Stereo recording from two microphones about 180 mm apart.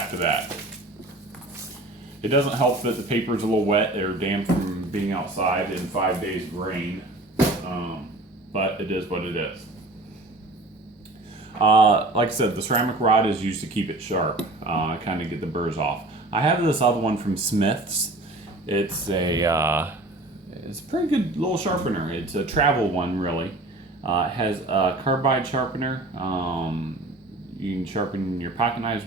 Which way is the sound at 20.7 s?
30° right (ahead or behind).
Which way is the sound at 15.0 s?
35° right (ahead or behind).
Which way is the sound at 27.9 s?
30° right (ahead or behind).